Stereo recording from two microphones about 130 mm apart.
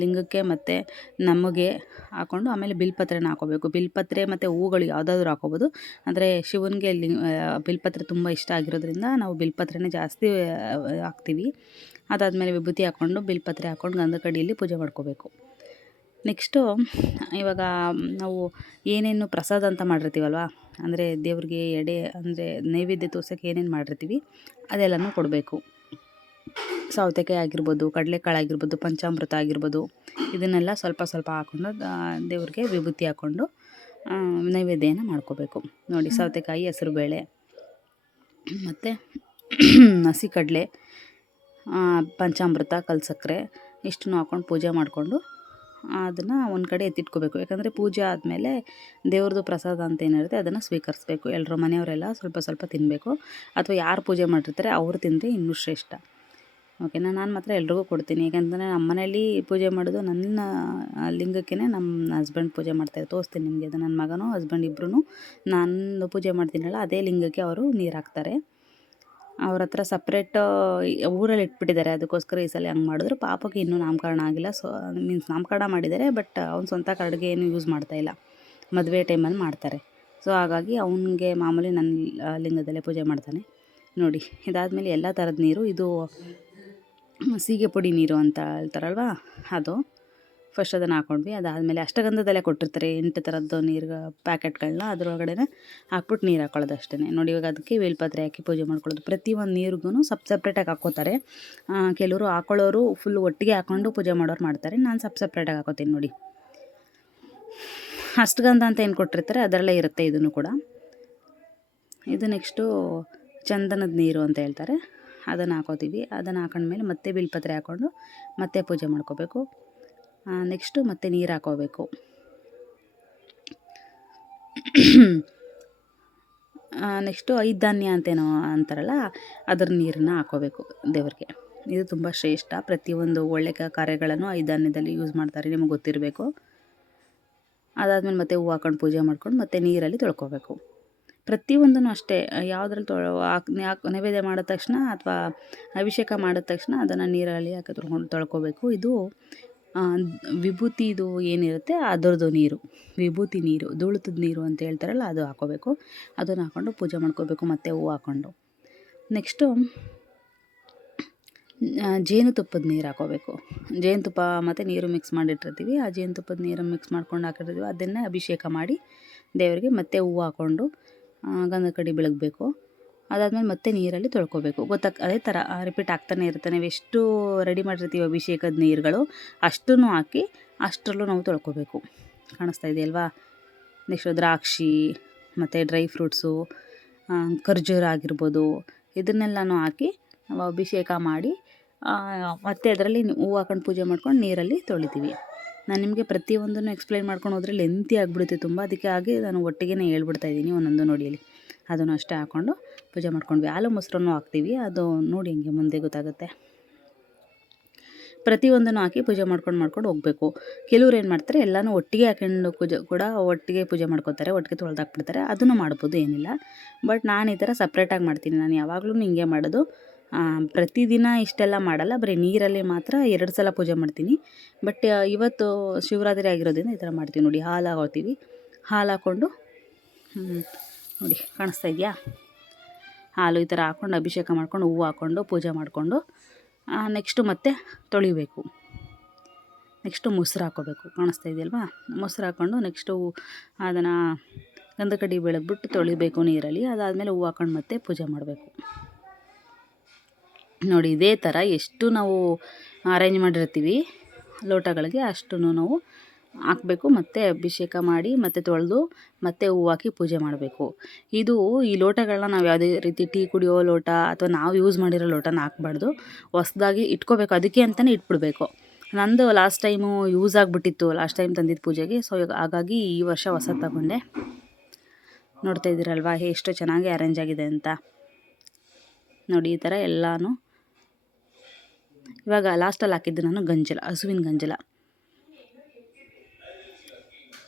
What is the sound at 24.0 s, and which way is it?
Speech, 5° left (ahead or behind).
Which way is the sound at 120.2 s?
10° left (ahead or behind).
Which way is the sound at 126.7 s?
5° left (ahead or behind).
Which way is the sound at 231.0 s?
Centre (ahead or behind).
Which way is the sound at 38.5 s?
Centre (ahead or behind).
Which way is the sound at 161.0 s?
5° right (ahead or behind).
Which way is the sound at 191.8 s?
Centre (ahead or behind).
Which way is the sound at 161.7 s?
5° left (ahead or behind).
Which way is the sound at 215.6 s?
10° left (ahead or behind).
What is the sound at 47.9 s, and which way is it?
Speech, 5° left (ahead or behind).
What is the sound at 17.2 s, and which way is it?
Speech, 10° left (ahead or behind).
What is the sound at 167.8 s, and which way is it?
Speech, 5° left (ahead or behind).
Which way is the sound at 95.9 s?
5° left (ahead or behind).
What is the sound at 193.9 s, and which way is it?
Speech, 20° left (ahead or behind).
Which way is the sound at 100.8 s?
25° left (ahead or behind).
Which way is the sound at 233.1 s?
5° left (ahead or behind).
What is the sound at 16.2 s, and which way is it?
Speech, 10° left (ahead or behind).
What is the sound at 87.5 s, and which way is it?
Speech, 10° left (ahead or behind).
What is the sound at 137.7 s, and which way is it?
Speech, 10° left (ahead or behind).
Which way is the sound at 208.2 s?
5° left (ahead or behind).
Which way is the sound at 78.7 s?
5° left (ahead or behind).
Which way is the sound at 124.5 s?
Centre (ahead or behind).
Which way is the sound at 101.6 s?
10° left (ahead or behind).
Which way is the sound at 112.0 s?
5° left (ahead or behind).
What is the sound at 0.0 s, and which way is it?
Speech, 10° left (ahead or behind).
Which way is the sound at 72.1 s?
10° left (ahead or behind).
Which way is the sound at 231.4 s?
15° right (ahead or behind).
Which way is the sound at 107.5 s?
Centre (ahead or behind).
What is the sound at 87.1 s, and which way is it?
Speech, 5° right (ahead or behind).